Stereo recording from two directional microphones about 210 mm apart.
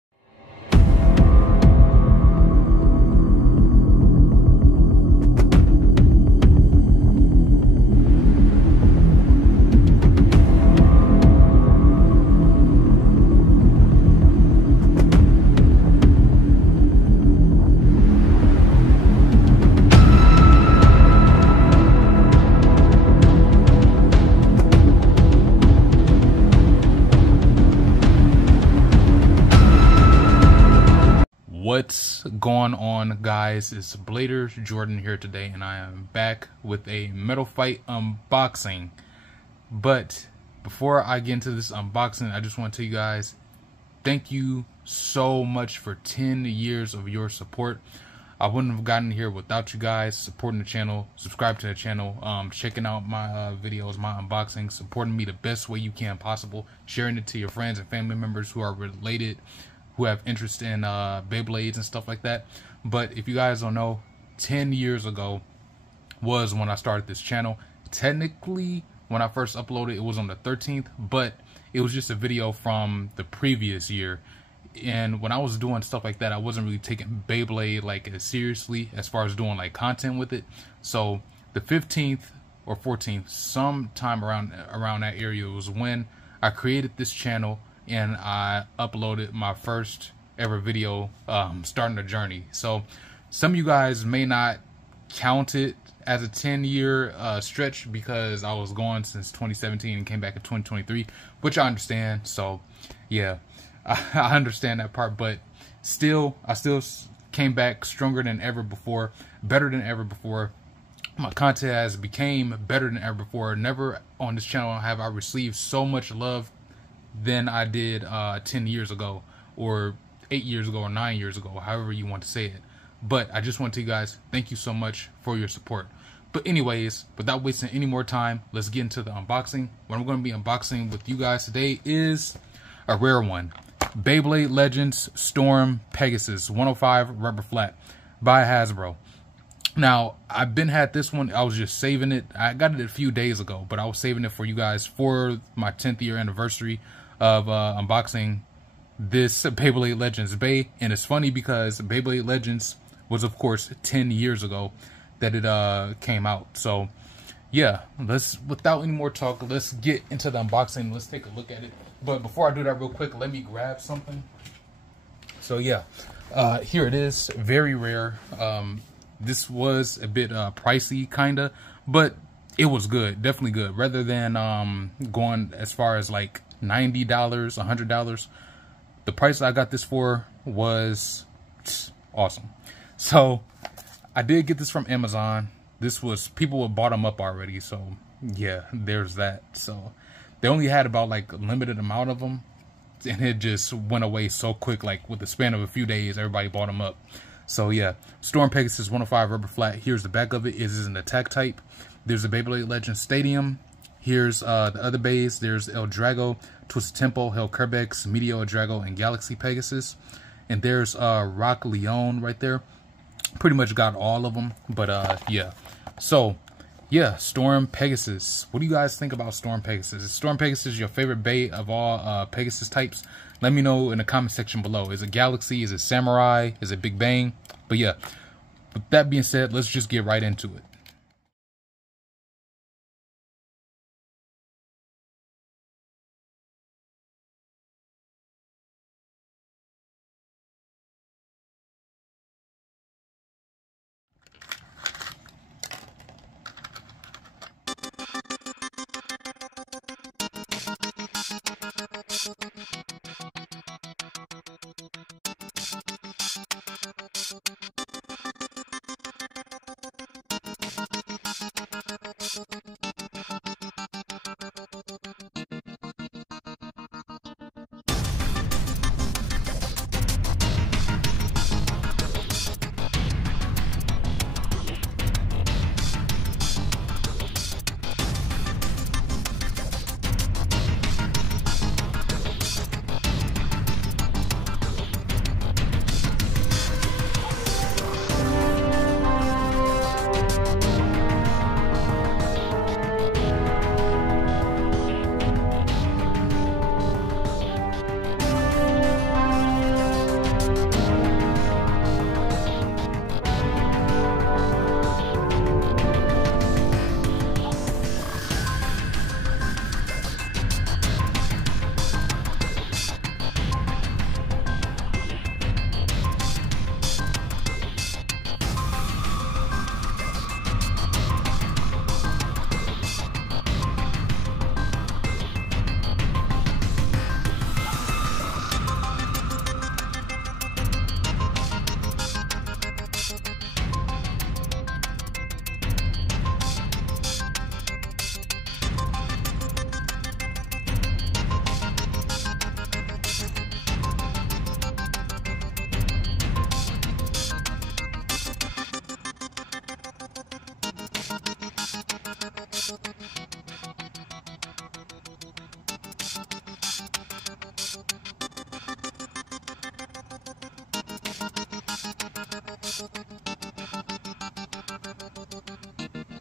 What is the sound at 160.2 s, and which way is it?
Speech, 20° right (ahead or behind).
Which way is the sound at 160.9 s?
25° left (ahead or behind).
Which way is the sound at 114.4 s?
5° right (ahead or behind).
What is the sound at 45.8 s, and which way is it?
Speech, 5° right (ahead or behind).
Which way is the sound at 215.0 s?
25° right (ahead or behind).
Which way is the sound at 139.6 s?
Centre (ahead or behind).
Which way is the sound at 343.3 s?
Centre (ahead or behind).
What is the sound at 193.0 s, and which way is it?
Speech, 5° right (ahead or behind).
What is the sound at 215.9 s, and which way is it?
Speech, 10° right (ahead or behind).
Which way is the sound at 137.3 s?
10° right (ahead or behind).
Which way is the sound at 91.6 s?
Centre (ahead or behind).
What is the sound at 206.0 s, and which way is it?
Speech, 15° right (ahead or behind).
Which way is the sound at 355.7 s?
Centre (ahead or behind).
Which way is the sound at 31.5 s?
5° right (ahead or behind).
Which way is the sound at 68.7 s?
10° right (ahead or behind).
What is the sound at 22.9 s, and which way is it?
Music, centre (ahead or behind).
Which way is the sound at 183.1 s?
10° right (ahead or behind).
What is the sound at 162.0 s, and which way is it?
Speech, 15° left (ahead or behind).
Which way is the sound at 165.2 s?
10° right (ahead or behind).